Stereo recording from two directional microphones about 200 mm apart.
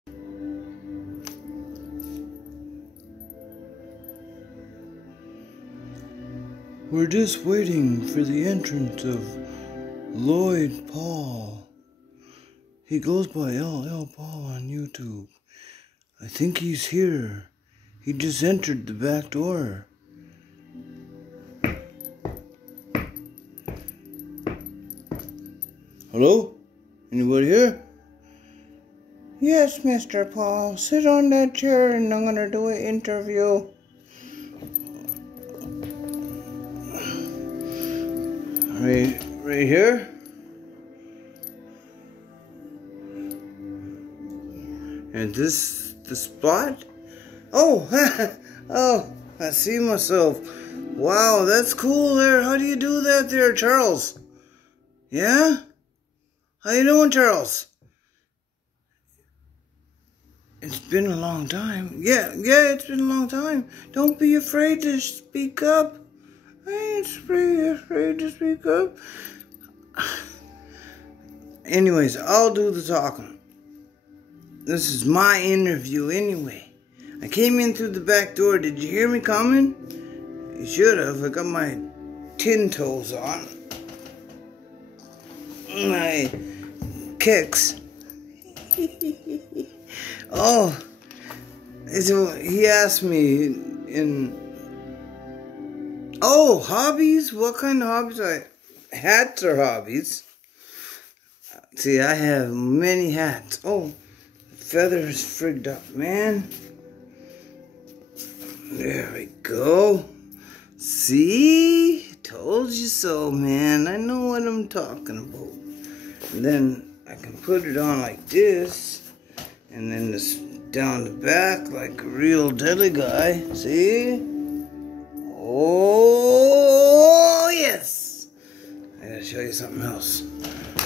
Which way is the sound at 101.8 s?
10° right (ahead or behind).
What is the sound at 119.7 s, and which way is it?
Speech, 5° right (ahead or behind).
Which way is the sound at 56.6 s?
15° right (ahead or behind).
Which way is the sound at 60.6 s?
20° right (ahead or behind).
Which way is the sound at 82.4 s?
Centre (ahead or behind).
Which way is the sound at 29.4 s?
40° right (ahead or behind).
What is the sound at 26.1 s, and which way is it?
Speech, 45° right (ahead or behind).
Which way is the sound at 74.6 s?
10° right (ahead or behind).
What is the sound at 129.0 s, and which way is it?
Music, 5° right (ahead or behind).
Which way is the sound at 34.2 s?
40° right (ahead or behind).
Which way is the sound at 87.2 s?
10° right (ahead or behind).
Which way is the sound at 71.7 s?
15° right (ahead or behind).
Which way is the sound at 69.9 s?
15° right (ahead or behind).